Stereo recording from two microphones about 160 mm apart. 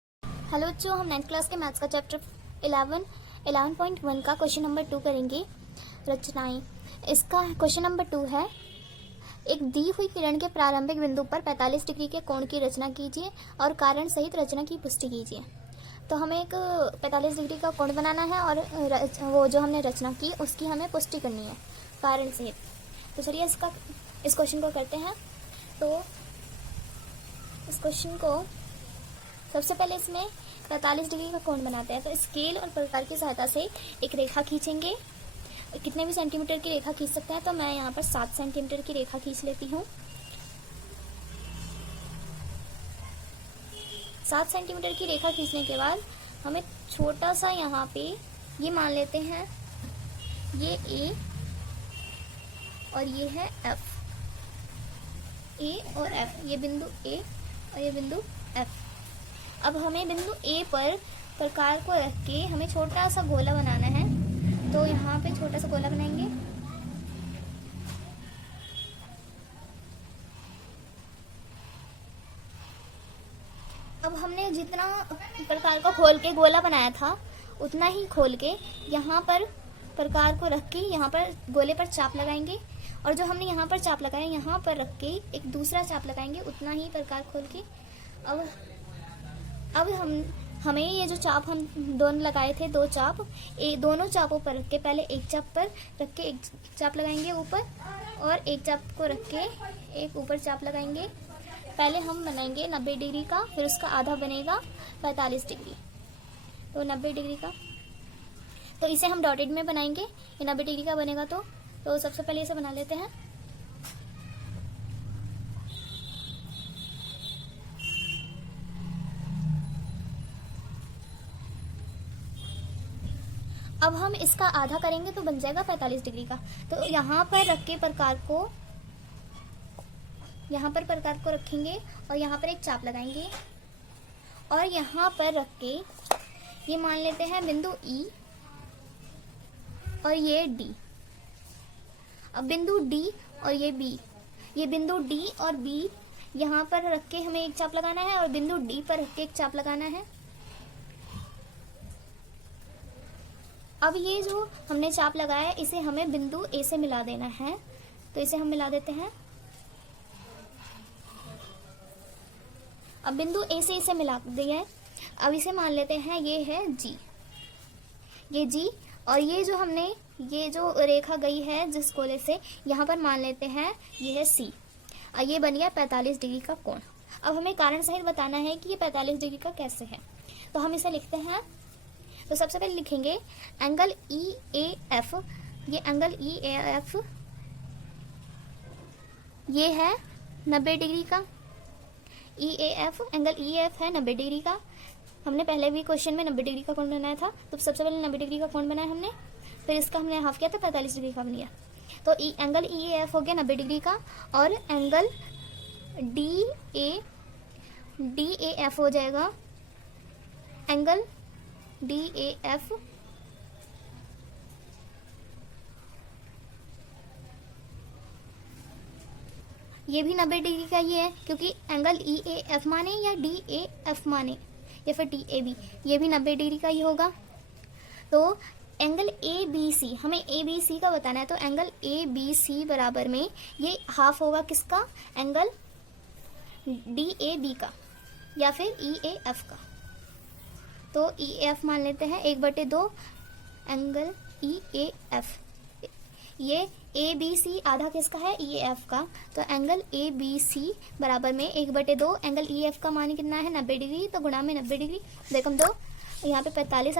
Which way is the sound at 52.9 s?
65° right (ahead or behind).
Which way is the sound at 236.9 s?
40° right (ahead or behind).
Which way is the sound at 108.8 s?
35° right (ahead or behind).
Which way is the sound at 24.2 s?
50° right (ahead or behind).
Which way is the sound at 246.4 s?
45° right (ahead or behind).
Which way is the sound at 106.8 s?
35° right (ahead or behind).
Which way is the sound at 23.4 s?
35° right (ahead or behind).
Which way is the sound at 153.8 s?
30° right (ahead or behind).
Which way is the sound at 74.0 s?
50° right (ahead or behind).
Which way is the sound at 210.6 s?
50° right (ahead or behind).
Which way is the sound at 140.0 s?
70° right (ahead or behind).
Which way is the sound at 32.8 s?
25° right (ahead or behind).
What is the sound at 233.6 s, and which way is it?
A woman's voice, 45° right (ahead or behind).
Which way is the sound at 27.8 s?
35° right (ahead or behind).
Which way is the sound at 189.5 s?
65° right (ahead or behind).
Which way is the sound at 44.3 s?
35° right (ahead or behind).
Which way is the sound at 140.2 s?
65° right (ahead or behind).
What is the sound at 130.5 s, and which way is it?
A woman's voice, 50° right (ahead or behind).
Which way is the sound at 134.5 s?
55° right (ahead or behind).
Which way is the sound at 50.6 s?
75° right (ahead or behind).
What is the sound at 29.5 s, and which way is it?
A woman's voice, 35° right (ahead or behind).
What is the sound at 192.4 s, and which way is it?
A child's voice, 50° right (ahead or behind).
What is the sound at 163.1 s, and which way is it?
A woman's voice, 35° right (ahead or behind).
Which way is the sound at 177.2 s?
45° right (ahead or behind).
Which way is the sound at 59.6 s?
40° right (ahead or behind).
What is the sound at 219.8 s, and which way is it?
A child's voice, 50° right (ahead or behind).